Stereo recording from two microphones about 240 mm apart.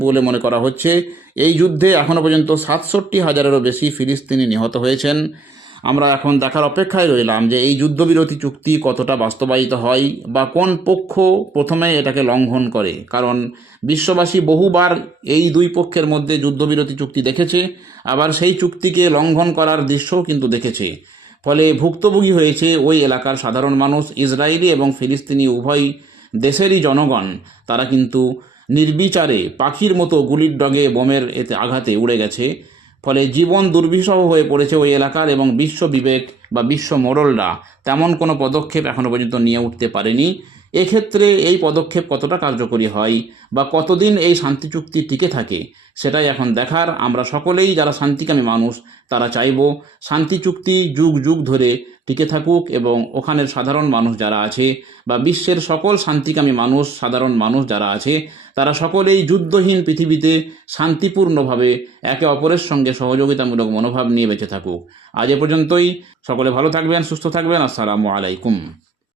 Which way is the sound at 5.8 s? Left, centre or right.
Centre.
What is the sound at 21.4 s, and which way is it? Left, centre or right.
Speech, centre.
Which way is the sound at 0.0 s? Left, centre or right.
Centre.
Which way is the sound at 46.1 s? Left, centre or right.
Centre.